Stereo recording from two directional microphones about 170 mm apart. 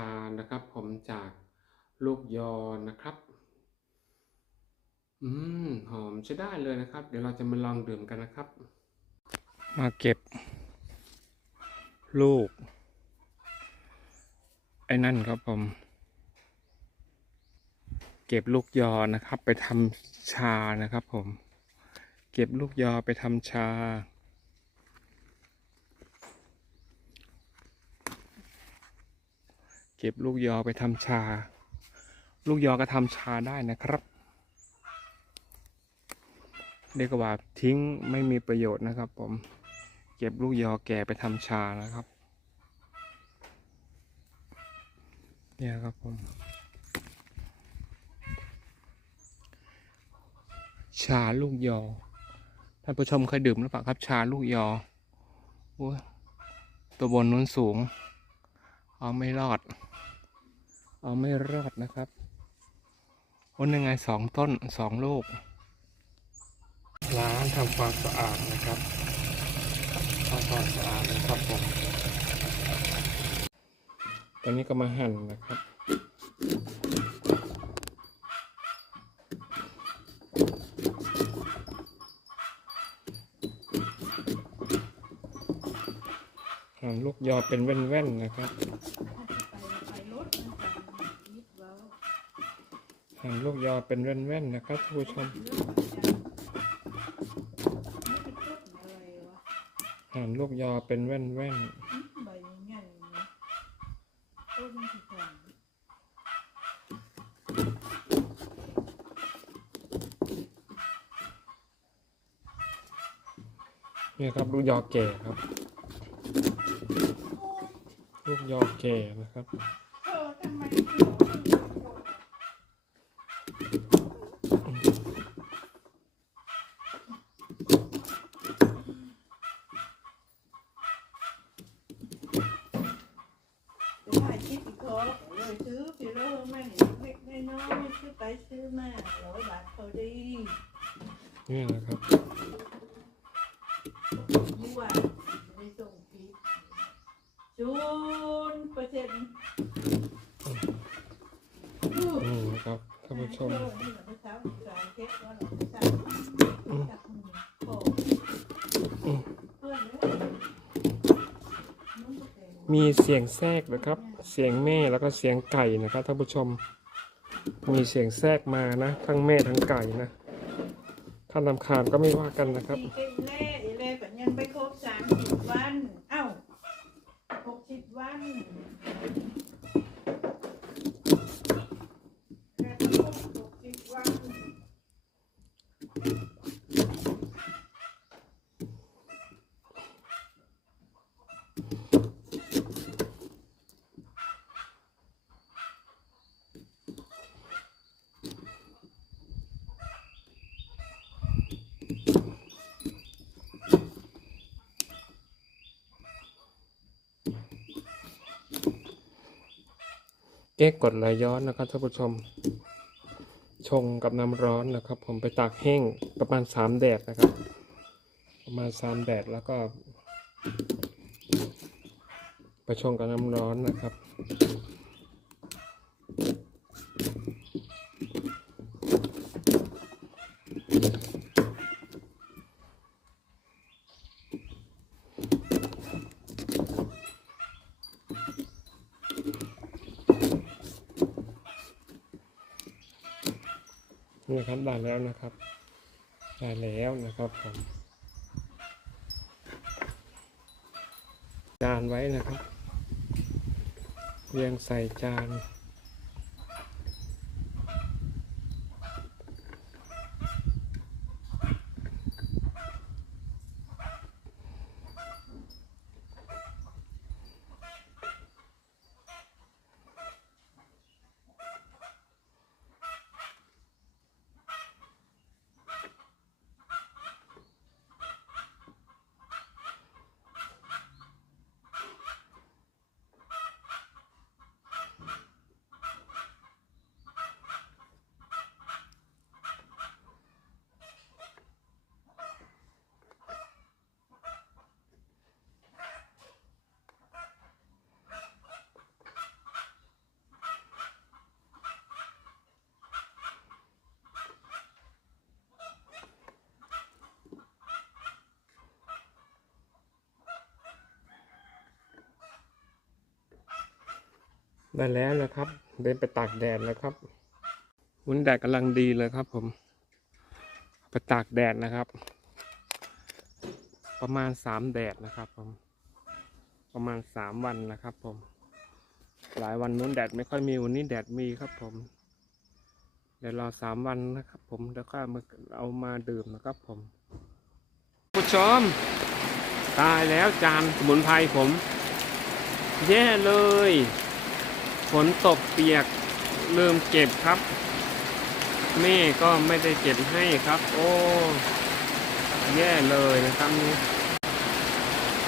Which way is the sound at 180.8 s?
5° left (ahead or behind).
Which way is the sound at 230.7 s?
5° right (ahead or behind).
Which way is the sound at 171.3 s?
30° right (ahead or behind).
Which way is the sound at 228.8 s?
Centre (ahead or behind).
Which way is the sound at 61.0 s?
30° right (ahead or behind).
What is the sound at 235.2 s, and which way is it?
Thunk, centre (ahead or behind).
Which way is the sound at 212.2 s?
Centre (ahead or behind).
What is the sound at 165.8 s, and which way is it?
Speech, 40° right (ahead or behind).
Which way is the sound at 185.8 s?
Centre (ahead or behind).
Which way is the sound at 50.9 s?
20° right (ahead or behind).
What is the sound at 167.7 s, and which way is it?
Speech, 25° right (ahead or behind).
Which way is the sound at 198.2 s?
5° left (ahead or behind).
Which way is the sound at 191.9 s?
Centre (ahead or behind).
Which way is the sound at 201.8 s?
Centre (ahead or behind).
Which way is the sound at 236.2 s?
Centre (ahead or behind).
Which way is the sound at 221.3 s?
Centre (ahead or behind).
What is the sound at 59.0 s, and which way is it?
Speech, 5° left (ahead or behind).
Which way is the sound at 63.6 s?
15° right (ahead or behind).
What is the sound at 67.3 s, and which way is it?
Speech, 10° left (ahead or behind).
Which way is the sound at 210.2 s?
25° right (ahead or behind).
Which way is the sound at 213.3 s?
25° right (ahead or behind).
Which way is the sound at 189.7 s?
25° right (ahead or behind).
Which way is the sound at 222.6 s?
30° right (ahead or behind).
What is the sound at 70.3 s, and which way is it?
Speech, 5° right (ahead or behind).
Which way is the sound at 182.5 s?
Centre (ahead or behind).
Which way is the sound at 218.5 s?
40° right (ahead or behind).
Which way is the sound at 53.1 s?
5° right (ahead or behind).